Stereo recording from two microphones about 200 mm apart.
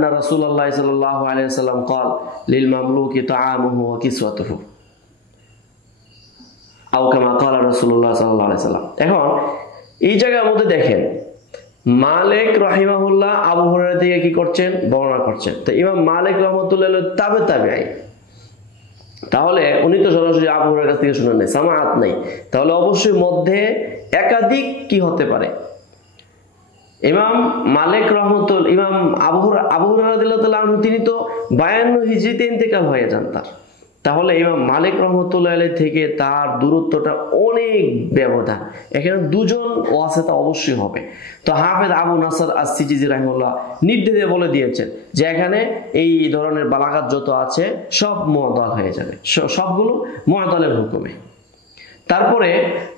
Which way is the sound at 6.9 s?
50° left (ahead or behind).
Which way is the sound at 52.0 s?
50° left (ahead or behind).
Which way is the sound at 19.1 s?
50° left (ahead or behind).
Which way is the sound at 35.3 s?
50° left (ahead or behind).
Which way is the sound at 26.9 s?
50° left (ahead or behind).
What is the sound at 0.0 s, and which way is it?
A man's voice, 55° left (ahead or behind).